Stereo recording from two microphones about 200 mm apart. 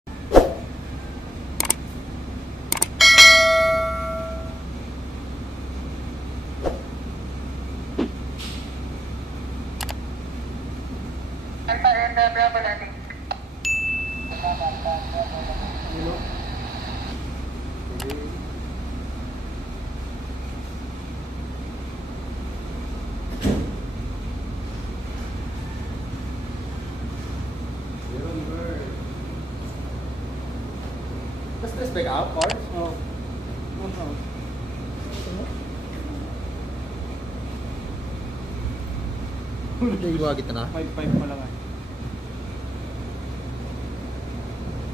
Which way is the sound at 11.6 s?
55° right (ahead or behind).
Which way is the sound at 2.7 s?
Centre (ahead or behind).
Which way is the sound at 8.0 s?
Centre (ahead or behind).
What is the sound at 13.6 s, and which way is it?
Ding, centre (ahead or behind).